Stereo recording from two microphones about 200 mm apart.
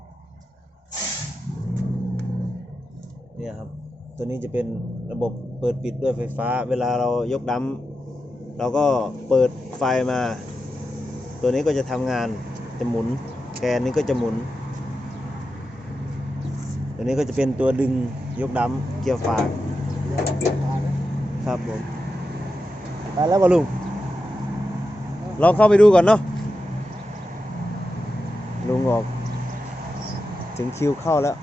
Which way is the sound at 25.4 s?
5° left (ahead or behind).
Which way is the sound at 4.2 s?
15° right (ahead or behind).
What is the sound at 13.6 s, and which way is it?
A man's voice, centre (ahead or behind).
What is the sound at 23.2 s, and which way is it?
Speech, 20° right (ahead or behind).